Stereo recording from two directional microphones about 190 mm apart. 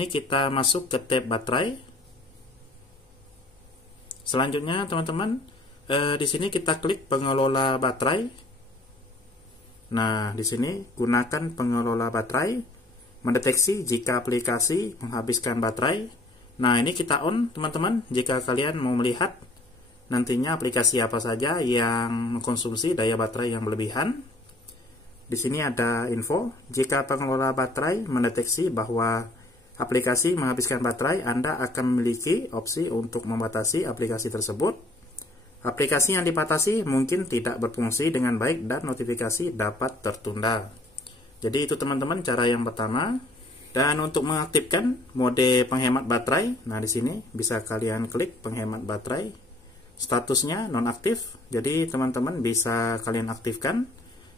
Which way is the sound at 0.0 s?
25° left (ahead or behind).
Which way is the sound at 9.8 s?
20° left (ahead or behind).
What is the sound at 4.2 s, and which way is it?
Speech, 25° left (ahead or behind).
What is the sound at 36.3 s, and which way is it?
Speech, 15° left (ahead or behind).